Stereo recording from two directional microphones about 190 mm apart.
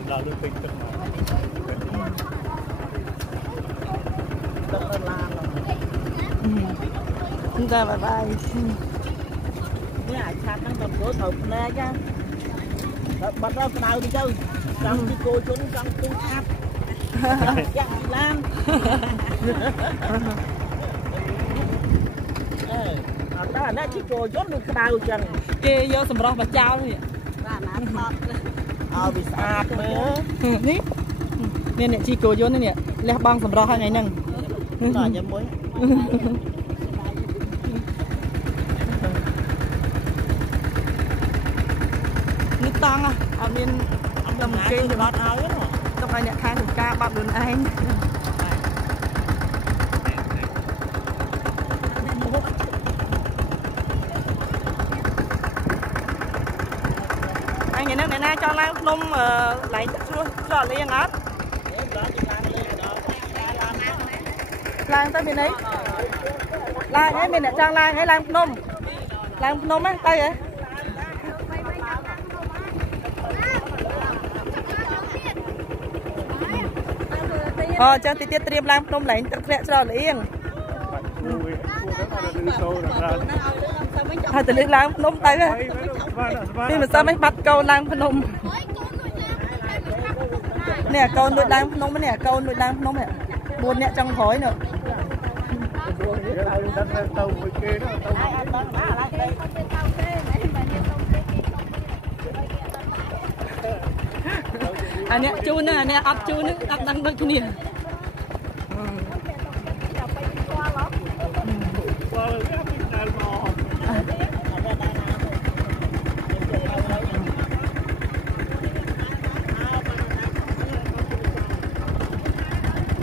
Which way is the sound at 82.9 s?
60° right (ahead or behind).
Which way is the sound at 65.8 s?
60° left (ahead or behind).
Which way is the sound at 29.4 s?
Centre (ahead or behind).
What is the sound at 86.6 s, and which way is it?
Speech, 15° left (ahead or behind).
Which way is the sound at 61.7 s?
35° left (ahead or behind).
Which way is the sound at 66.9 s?
10° left (ahead or behind).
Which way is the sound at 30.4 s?
30° left (ahead or behind).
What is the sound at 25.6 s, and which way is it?
Speech, 30° left (ahead or behind).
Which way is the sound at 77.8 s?
15° left (ahead or behind).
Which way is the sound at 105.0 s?
20° left (ahead or behind).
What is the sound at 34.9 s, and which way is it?
Speech, centre (ahead or behind).